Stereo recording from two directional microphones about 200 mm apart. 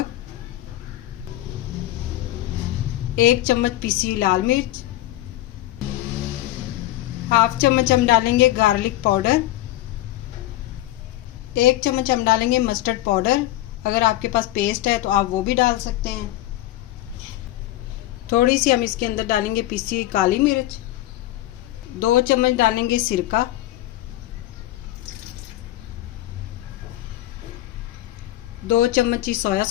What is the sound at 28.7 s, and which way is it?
Speech, 45° left (ahead or behind).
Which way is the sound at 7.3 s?
45° left (ahead or behind).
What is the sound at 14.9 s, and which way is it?
Speech, 45° left (ahead or behind).